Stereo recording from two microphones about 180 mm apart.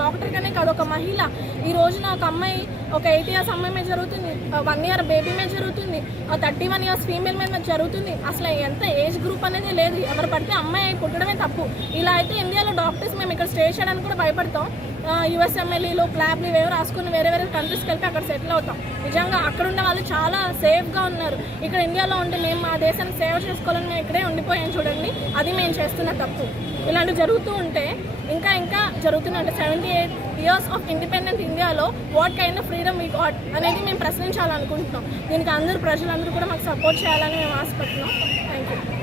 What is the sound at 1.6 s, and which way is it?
Speech, 10° right (ahead or behind).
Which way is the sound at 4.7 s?
10° right (ahead or behind).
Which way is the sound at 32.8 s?
10° right (ahead or behind).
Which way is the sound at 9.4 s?
90° right.